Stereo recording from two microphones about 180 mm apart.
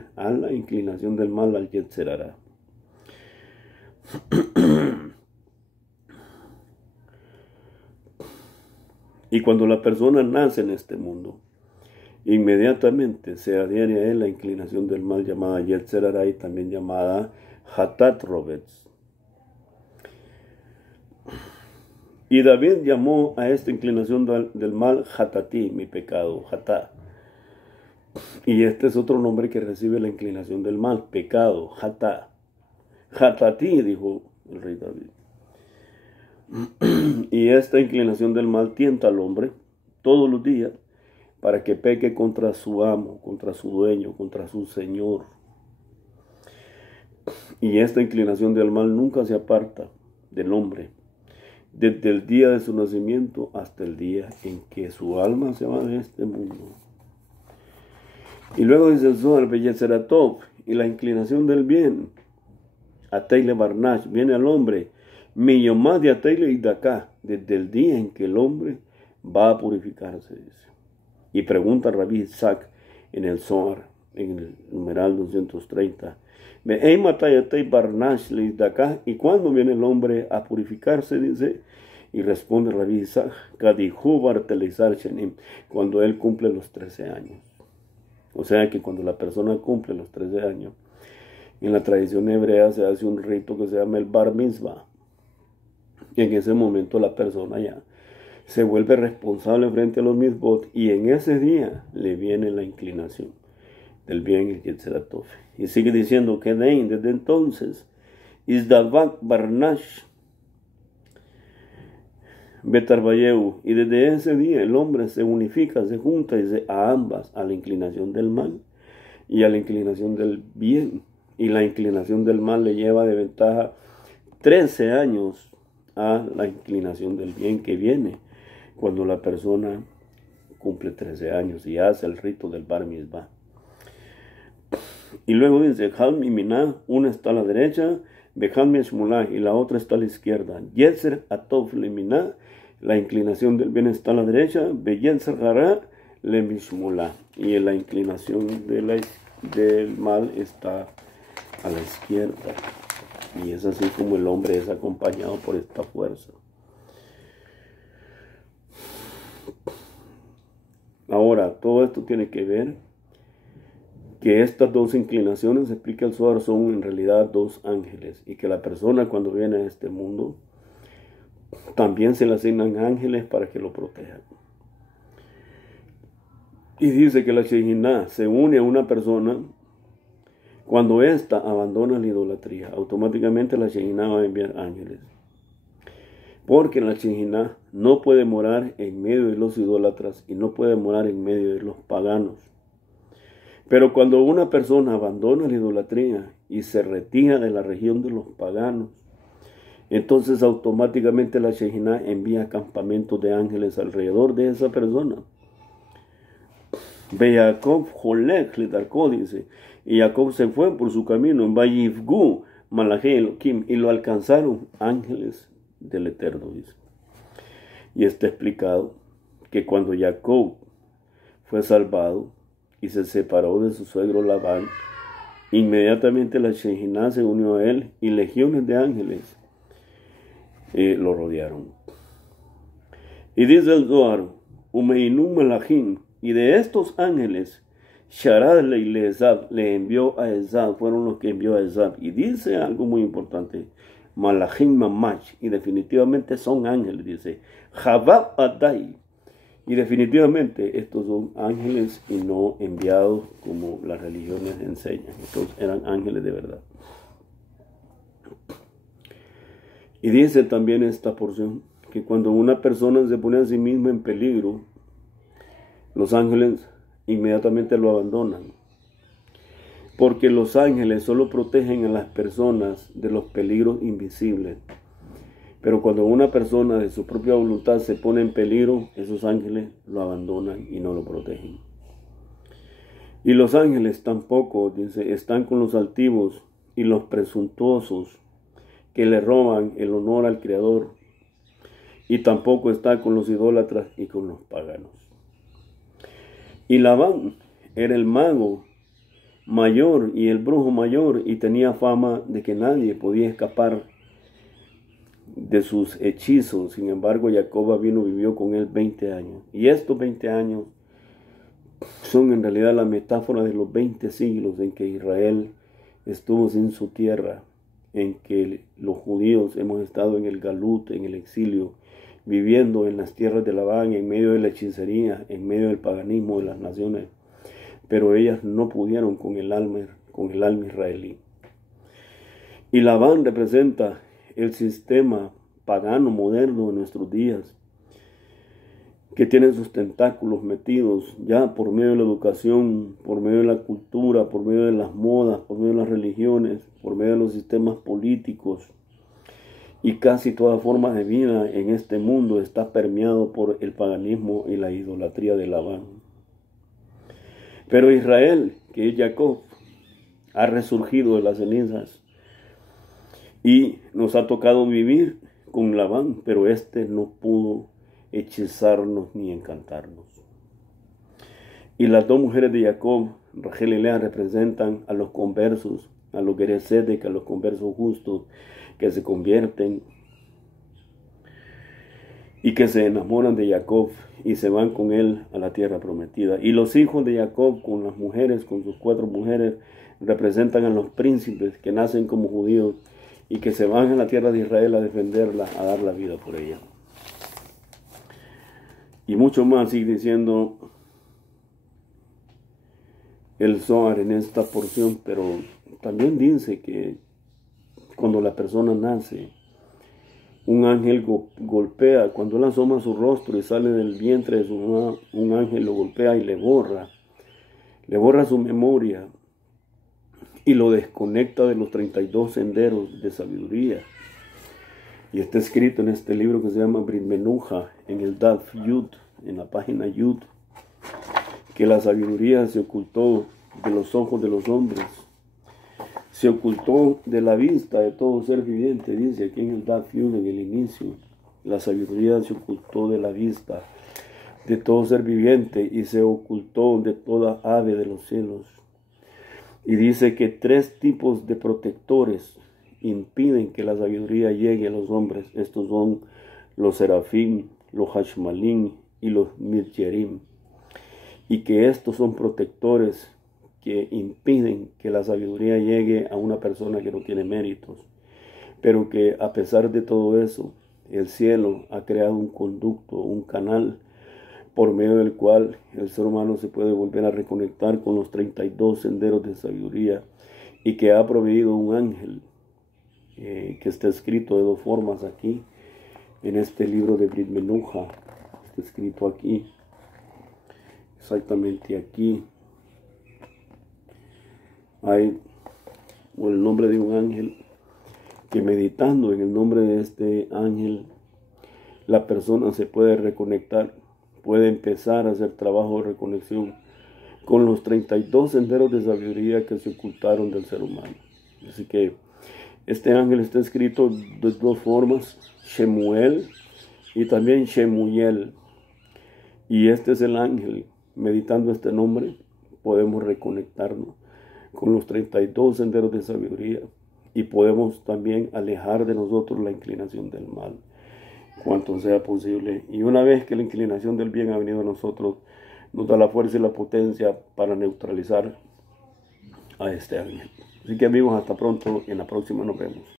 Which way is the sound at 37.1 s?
15° left (ahead or behind).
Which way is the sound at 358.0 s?
5° left (ahead or behind).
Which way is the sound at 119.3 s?
15° left (ahead or behind).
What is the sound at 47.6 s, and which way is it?
Speech, 10° left (ahead or behind).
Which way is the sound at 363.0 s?
10° left (ahead or behind).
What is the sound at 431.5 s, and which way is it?
Speech, 5° left (ahead or behind).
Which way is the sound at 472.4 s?
5° left (ahead or behind).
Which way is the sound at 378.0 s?
5° left (ahead or behind).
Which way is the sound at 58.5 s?
10° left (ahead or behind).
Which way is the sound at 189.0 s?
10° left (ahead or behind).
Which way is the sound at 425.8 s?
15° left (ahead or behind).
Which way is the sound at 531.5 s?
5° left (ahead or behind).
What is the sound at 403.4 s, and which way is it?
Speech, 5° left (ahead or behind).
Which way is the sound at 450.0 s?
15° left (ahead or behind).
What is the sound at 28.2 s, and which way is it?
Speech, 10° left (ahead or behind).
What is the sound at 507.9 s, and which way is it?
Speech, centre (ahead or behind).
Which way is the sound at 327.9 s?
5° left (ahead or behind).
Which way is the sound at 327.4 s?
15° left (ahead or behind).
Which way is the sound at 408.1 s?
15° left (ahead or behind).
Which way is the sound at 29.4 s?
15° left (ahead or behind).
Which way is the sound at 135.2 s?
5° left (ahead or behind).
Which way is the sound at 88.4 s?
10° left (ahead or behind).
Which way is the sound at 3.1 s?
Centre (ahead or behind).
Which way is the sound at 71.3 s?
5° left (ahead or behind).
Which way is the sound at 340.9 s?
Centre (ahead or behind).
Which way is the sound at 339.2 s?
5° left (ahead or behind).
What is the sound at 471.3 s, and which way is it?
Speech, 5° left (ahead or behind).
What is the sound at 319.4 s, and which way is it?
Speech, centre (ahead or behind).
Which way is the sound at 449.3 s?
15° left (ahead or behind).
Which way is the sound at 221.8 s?
10° left (ahead or behind).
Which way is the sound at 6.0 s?
Centre (ahead or behind).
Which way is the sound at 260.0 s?
10° left (ahead or behind).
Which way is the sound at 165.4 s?
15° left (ahead or behind).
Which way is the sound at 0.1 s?
10° left (ahead or behind).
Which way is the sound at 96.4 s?
5° left (ahead or behind).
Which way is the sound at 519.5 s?
15° left (ahead or behind).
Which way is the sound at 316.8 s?
10° left (ahead or behind).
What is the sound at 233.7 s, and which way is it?
Speech, 10° left (ahead or behind).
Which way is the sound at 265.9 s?
15° left (ahead or behind).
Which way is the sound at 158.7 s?
Centre (ahead or behind).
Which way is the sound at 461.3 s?
10° left (ahead or behind).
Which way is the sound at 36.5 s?
Centre (ahead or behind).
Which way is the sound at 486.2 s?
15° left (ahead or behind).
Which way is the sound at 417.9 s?
10° left (ahead or behind).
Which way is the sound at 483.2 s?
10° left (ahead or behind).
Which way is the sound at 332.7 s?
5° left (ahead or behind).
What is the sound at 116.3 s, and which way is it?
Speech, 15° left (ahead or behind).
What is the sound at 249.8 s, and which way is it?
Speech, 10° left (ahead or behind).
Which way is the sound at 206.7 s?
Centre (ahead or behind).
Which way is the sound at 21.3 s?
Centre (ahead or behind).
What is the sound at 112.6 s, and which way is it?
Speech, 5° left (ahead or behind).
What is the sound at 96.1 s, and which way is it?
Speech, 15° left (ahead or behind).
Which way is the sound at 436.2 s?
Centre (ahead or behind).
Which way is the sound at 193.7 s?
10° left (ahead or behind).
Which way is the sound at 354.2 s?
10° left (ahead or behind).